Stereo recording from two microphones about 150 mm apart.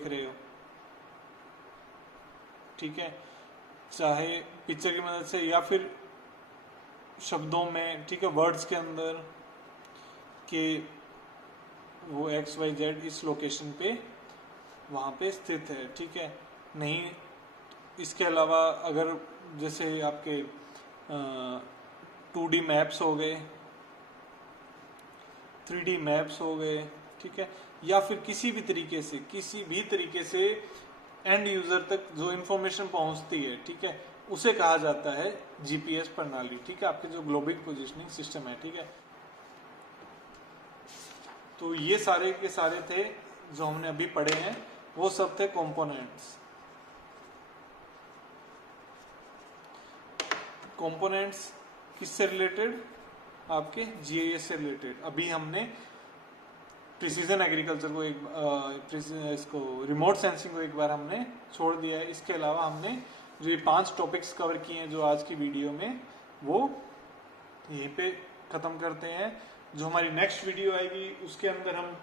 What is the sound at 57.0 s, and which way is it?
A man's voice, 30° right (ahead or behind).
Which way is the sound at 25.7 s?
35° right (ahead or behind).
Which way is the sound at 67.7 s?
30° right (ahead or behind).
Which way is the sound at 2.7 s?
45° right (ahead or behind).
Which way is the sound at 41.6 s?
35° right (ahead or behind).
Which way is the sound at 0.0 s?
45° right (ahead or behind).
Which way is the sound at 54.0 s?
35° right (ahead or behind).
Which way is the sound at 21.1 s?
40° right (ahead or behind).